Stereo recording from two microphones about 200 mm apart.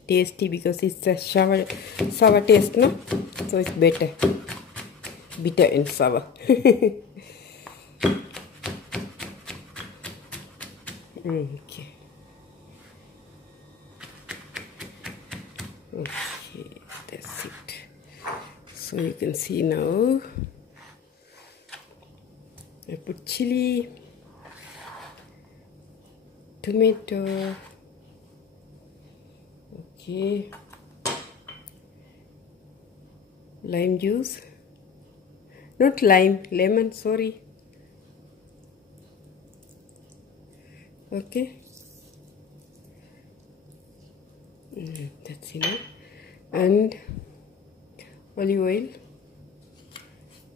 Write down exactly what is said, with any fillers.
tasty because it's a sour sour taste, no? So it's better. Bitter and sour. Okay. Okay, that's it. So you can see now I put chili, tomato, okay, lime juice, not lime, lemon, sorry, okay, mm, that's enough, and olive oil,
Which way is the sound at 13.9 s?
5° right (ahead or behind).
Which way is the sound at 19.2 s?
50° left (ahead or behind).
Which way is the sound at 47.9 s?
45° left (ahead or behind).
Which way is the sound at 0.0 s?
55° left (ahead or behind).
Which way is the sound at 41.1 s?
50° left (ahead or behind).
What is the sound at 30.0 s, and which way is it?
Speech, 55° left (ahead or behind).